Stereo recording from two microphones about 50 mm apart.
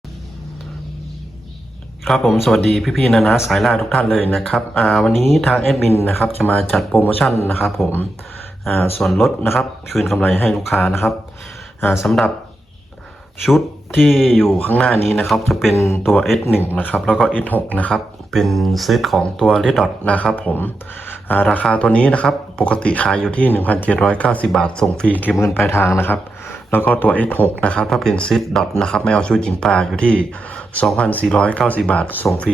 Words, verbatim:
ครับผมสวัสดีพี่ๆนะนะสายล่าทุกท่านเลยนะครับอ่าวันนี้ทางแอดมินนะครับจะมาจัดโปรโมชั่นนะครับผมอ่าส่วนลดนะครับคืนกำไรให้ลูกค้านะครับอ่าสำหรับชุดที่อยู่ข้างหน้านี้นะครับจะเป็นตัว เอส หนึ่ง นะครับแล้วก็ เอส หก นะครับเป็นเซตของตัว Red Dot นะครับผมอ่าราคาตัวนี้นะครับปกติขายอยู่ที่ หนึ่งพันเจ็ดร้อยเก้าสิบบาทส่งฟรีเก็บเงินปลายทางนะครับแล้วก็ตัว เอส หก นะครับถ้าเป็นเซต Dot นะครับไม่เอาชุดยิงปลาอยู่ที่ สองพันสี่ร้อยเก้าสิบบาทส่งฟรี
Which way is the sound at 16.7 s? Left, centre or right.
Left.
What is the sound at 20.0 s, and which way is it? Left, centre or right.
Speech, left.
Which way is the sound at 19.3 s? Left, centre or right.
Centre.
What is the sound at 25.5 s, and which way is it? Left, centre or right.
Speech, left.